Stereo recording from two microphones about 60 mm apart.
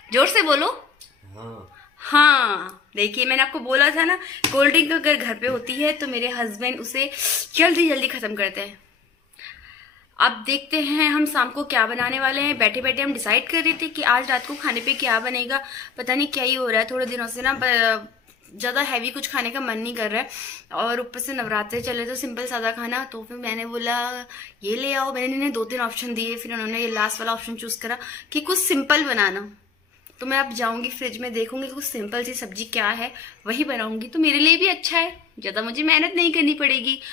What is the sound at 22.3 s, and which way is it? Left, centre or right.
A woman's voice, right.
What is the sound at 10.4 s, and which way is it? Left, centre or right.
A woman's voice, right.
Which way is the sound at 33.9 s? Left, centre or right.
Right.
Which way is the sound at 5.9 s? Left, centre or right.
Right.